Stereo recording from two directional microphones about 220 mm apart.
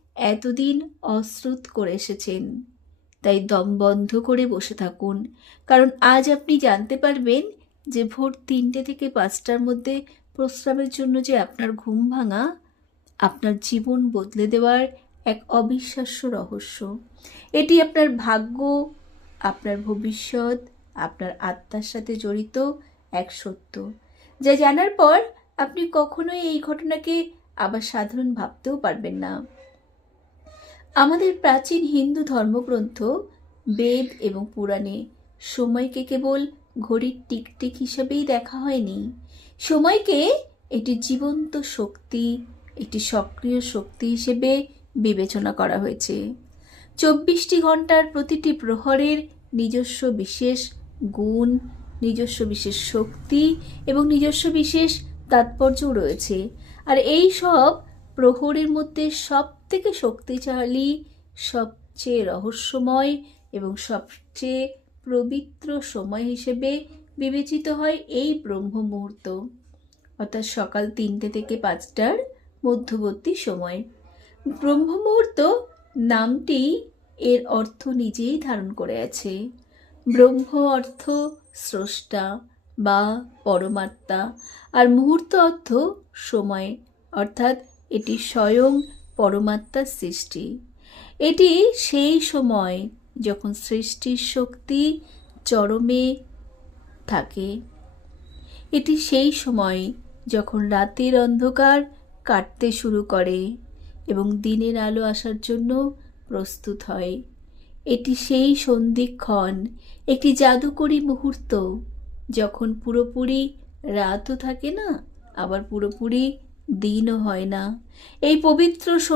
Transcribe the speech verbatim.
এতদিন অশ্রুত করে এসেছেন, তাই দম বন্ধ করে বসে থাকুন, কারণ আজ আপনি জানতে পারবেন যে ভোর তিনটে থেকে পাঁচটার মধ্যে প্রস্রাবের জন্য যে আপনার ঘুম ভাঙা আপনার জীবন বদলে দেওয়ার এক অবিশ্বাস্য রহস্য। এটি আপনার ভাগ্য, আপনার ভবিষ্যৎ, আপনার আত্মার সাথে জড়িত এক সত্য, যা জানার পর আপনি কখনোই এই ঘটনাকে আবার সাধারণ ভাবতেও পারবেন না। আমাদের প্রাচীন হিন্দু ধর্মগ্রন্থ বেদ এবং পুরাণে সময়কে কেবল ঘড়ির টিকটিক হিসেবেই দেখা হয়নি। সময়কে এটি জীবন্ত শক্তি, একটি সক্রিয় শক্তি হিসেবে বিবেচনা করা হয়েছে। চব্বিশটি ঘন্টার প্রতিটি প্রহরের নিজস্ব বিশেষ গুণ, নিজস্ব বিশেষ শক্তি এবং নিজস্ব বিশেষ তাৎপর্যও রয়েছে। আর এই সব প্রহরের মধ্যে সব থেকে শক্তিশালী, সবচেয়ে রহস্যময় এবং সবচেয়ে পবিত্র সময় হিসেবে বিবেচিত হয় এই ব্রহ্ম মুহূর্ত, অর্থাৎ সকাল তিনটে থেকে পাঁচটার মধ্যবর্তী সময়। ব্রহ্ম মুহূর্ত নামটি এর অর্থ নিজেই ধারণ করে আছে। ব্রহ্ম অর্থ স্রষ্টা বা পরমাত্মা, আর মুহূর্ত অর্থ সময়, অর্থাৎ এটি স্বয়ং পরমাত্মার সৃষ্টি। এটি সেই সময় যখন সৃষ্টির শক্তি চরমে থাকে। এটি সেই সময় যখন রাতের অন্ধকার কাটতে শুরু করে এবং দিনের আলো আসার জন্য প্রস্তুত হয়। এটি সেই সন্ধিক্ষণ, একটি জাদুকরী মুহূর্ত যখন পুরোপুরি রাতও থাকে না, আবার পুরোপুরি দিনও হয় না। এই পবিত্র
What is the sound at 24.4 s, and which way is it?
Speech, 20° left (ahead or behind).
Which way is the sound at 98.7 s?
25° left (ahead or behind).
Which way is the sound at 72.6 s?
30° left (ahead or behind).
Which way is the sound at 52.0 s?
30° left (ahead or behind).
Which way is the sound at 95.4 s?
25° left (ahead or behind).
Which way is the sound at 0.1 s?
55° left (ahead or behind).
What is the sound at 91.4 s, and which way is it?
Speech, 30° left (ahead or behind).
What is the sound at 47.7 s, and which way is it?
Speech, 20° left (ahead or behind).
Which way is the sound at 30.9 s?
15° left (ahead or behind).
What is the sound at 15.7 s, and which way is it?
Speech, 20° left (ahead or behind).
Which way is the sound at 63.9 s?
40° left (ahead or behind).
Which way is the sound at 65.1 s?
25° left (ahead or behind).